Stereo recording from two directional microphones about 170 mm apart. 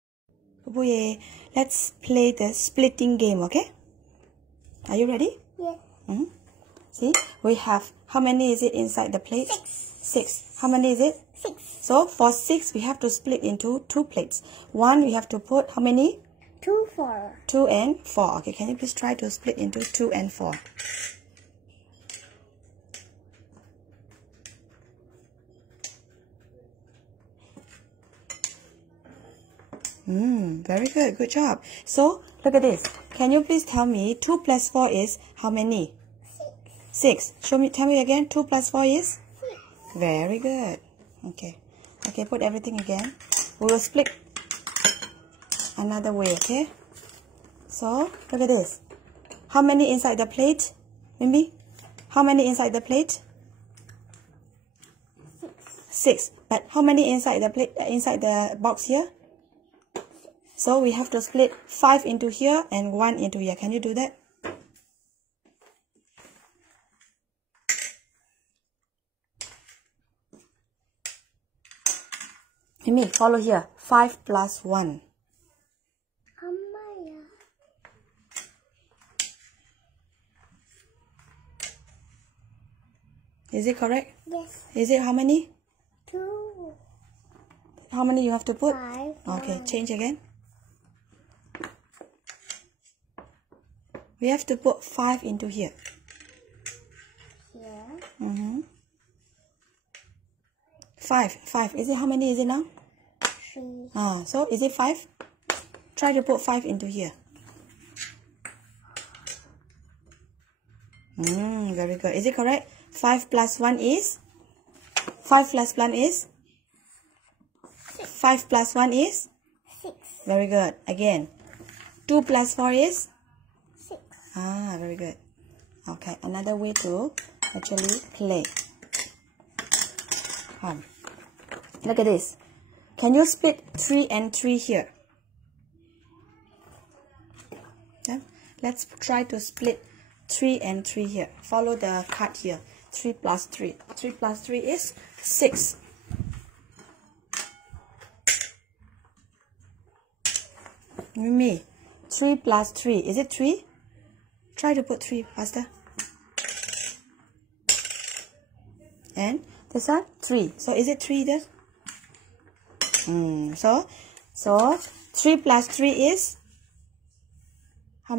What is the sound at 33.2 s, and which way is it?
Speech, 25° right (ahead or behind).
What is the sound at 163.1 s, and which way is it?
Speech, 40° right (ahead or behind).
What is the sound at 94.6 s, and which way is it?
Speech, 30° right (ahead or behind).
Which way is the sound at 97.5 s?
40° left (ahead or behind).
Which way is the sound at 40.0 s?
45° right (ahead or behind).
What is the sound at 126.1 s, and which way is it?
Speech, 25° right (ahead or behind).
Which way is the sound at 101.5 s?
30° right (ahead or behind).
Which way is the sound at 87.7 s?
25° right (ahead or behind).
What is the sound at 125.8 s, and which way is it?
Speech, 30° right (ahead or behind).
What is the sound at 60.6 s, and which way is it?
A woman's voice, 30° right (ahead or behind).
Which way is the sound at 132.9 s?
20° right (ahead or behind).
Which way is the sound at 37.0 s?
30° right (ahead or behind).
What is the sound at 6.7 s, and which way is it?
Speech, 25° right (ahead or behind).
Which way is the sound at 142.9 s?
35° right (ahead or behind).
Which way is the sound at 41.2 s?
40° right (ahead or behind).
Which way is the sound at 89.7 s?
40° right (ahead or behind).